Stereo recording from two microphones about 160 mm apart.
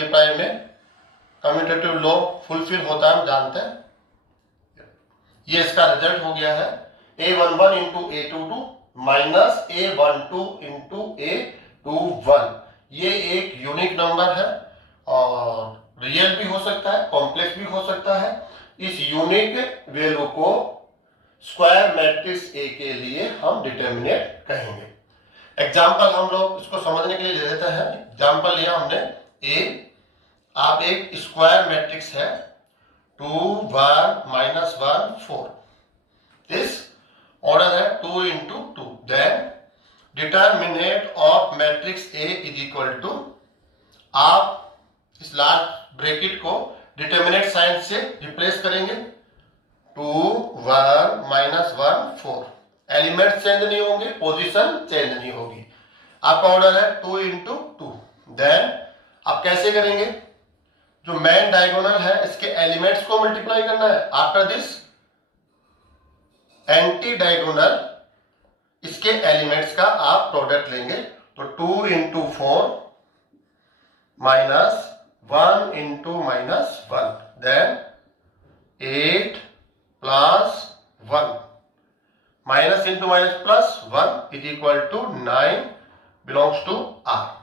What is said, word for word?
पाई में commutative law fulfil होता है, हम जानते हैं। ये इसका रिजल्ट हो गया है ए one one into A to to minus A one two into A to one. ये एक यूनिक नंबर है और रियल भी हो सकता है, कॉम्प्लेक्स भी हो सकता है। इस यूनिक वैल्यू को स्क्वायर मैट्रिक्स ए के लिए हम डिटर्मिनेंट कहेंगे। एग्जाम्पल हम लोग इसको समझने के लिए ले लेते हैं। एग्जाम्पल लिया हमने ए, आप एक स्क्वायर मैट्रिक्स है to one minus one four, this order है two into two, then determinant of matrix A is equal to, आप इस लार्ज ब्रैकेट को डिटर्मिनेंट साइन से रिप्लेस करेंगे, to one minus one four, element change नहीं होंगे, position change नहीं होगी। आपका ऑर्डर है टू इंटू टू, देन आप कैसे करेंगे, जो मेन डायगोनल है इसके एलिमेंट्स को मल्टीप्लाई करना है। आफ्टर दिस एंटी डायगोनल इसके एलिमेंट्स का आप प्रोडक्ट लेंगे, तो two into four minus one into minus one, then eight plus one, minus into minus plus one is equal to nine, belongs to are.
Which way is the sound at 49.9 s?
30° left (ahead or behind).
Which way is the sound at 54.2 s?
40° left (ahead or behind).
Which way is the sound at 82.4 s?
15° left (ahead or behind).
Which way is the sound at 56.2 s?
25° left (ahead or behind).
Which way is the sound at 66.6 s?
25° left (ahead or behind).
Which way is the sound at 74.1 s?
15° left (ahead or behind).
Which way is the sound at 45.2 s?
30° left (ahead or behind).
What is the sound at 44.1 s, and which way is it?
Speech, 30° left (ahead or behind).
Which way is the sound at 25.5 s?
50° left (ahead or behind).